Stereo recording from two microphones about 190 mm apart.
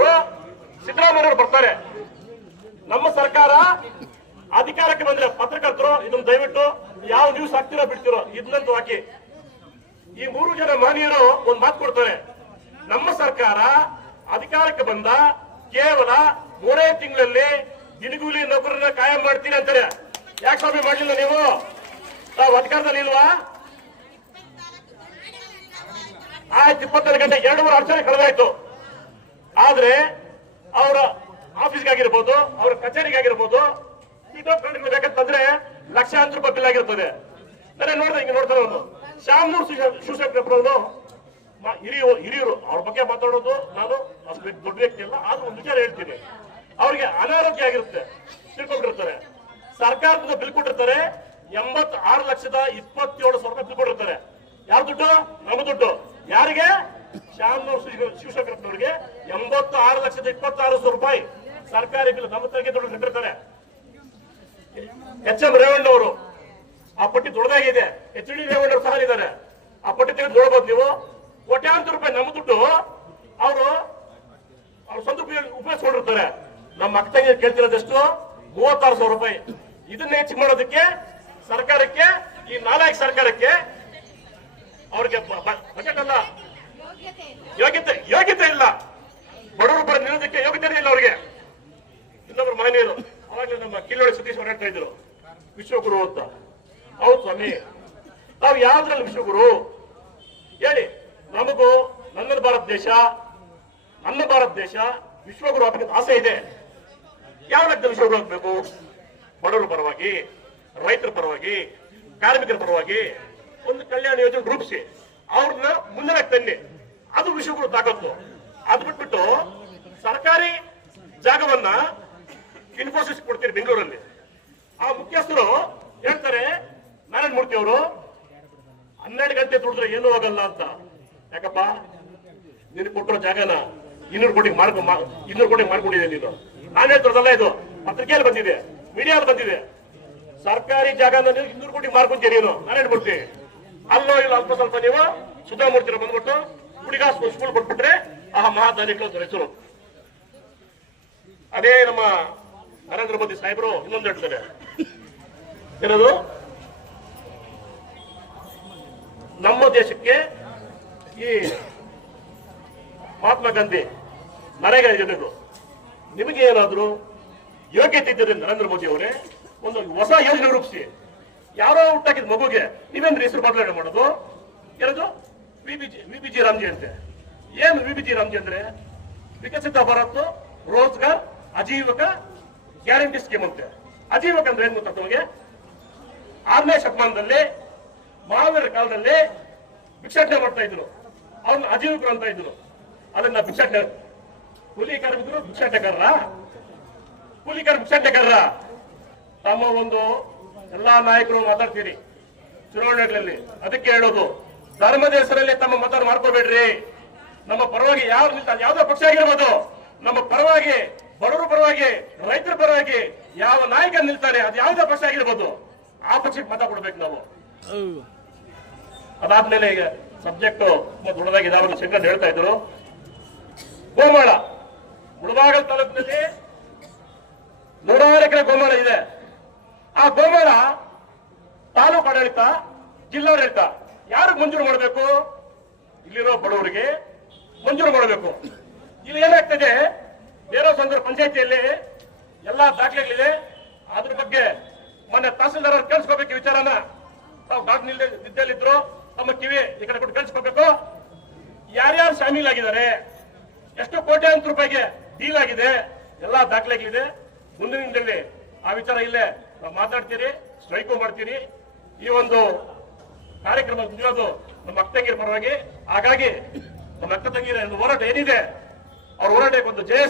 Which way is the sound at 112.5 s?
75° left (ahead or behind).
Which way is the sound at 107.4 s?
85° left.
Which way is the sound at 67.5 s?
50° left (ahead or behind).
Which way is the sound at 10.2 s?
50° left (ahead or behind).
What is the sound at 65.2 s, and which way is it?
A man's voice, 50° left (ahead or behind).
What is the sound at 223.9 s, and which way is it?
A man's voice, 55° left (ahead or behind).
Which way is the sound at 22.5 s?
50° left (ahead or behind).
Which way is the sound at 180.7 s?
60° left (ahead or behind).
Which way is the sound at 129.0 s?
50° left (ahead or behind).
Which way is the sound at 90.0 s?
75° left (ahead or behind).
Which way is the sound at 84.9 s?
70° left (ahead or behind).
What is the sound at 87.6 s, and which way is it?
A man's voice, 75° left (ahead or behind).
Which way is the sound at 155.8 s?
75° left (ahead or behind).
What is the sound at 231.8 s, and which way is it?
A man's voice, 50° left (ahead or behind).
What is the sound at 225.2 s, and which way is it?
A man's voice, 55° left (ahead or behind).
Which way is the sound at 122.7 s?
75° left (ahead or behind).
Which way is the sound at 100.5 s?
50° left (ahead or behind).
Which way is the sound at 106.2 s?
65° left (ahead or behind).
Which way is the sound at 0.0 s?
65° left (ahead or behind).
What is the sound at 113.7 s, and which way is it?
A man's voice, 80° left.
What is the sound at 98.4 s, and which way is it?
A man's voice, 50° left (ahead or behind).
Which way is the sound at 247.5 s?
60° left (ahead or behind).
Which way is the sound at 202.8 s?
60° left (ahead or behind).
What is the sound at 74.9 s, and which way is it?
A man's voice, 50° left (ahead or behind).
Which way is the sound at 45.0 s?
45° left (ahead or behind).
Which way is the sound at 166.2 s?
50° left (ahead or behind).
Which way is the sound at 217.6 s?
55° right (ahead or behind).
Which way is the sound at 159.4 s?
50° left (ahead or behind).